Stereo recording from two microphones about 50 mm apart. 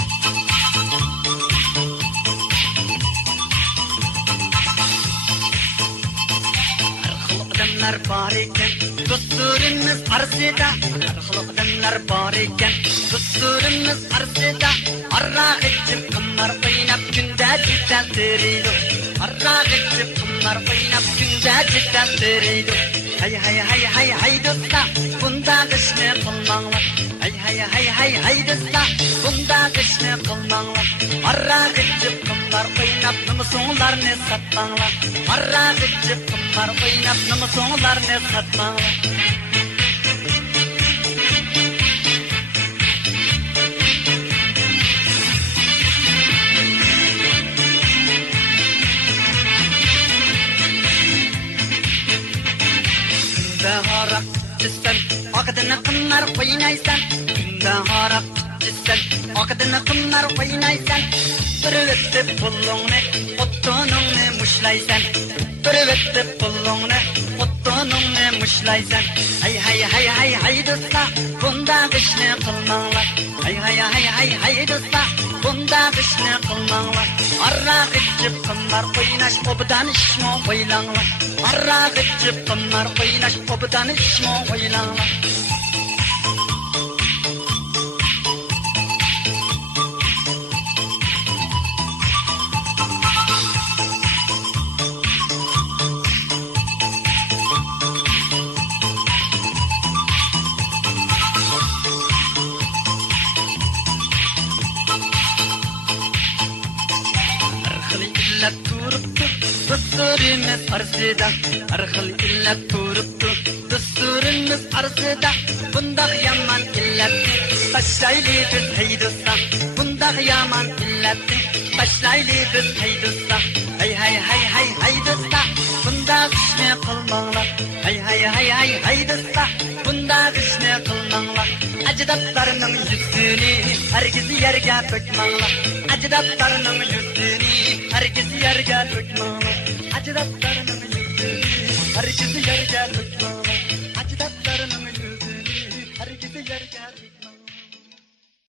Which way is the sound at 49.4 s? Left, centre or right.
Right.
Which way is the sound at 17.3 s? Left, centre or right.
Right.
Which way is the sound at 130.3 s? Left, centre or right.
Right.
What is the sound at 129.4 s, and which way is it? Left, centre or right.
Music, right.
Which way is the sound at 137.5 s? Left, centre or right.
Centre.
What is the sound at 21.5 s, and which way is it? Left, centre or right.
Music, right.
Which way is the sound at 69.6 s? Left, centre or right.
Centre.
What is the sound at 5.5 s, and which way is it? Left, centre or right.
Music, right.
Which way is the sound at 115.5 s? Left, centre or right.
Right.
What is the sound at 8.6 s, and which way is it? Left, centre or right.
Music, right.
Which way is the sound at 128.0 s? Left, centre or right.
Right.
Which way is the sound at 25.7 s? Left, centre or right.
Right.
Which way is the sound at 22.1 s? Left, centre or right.
Centre.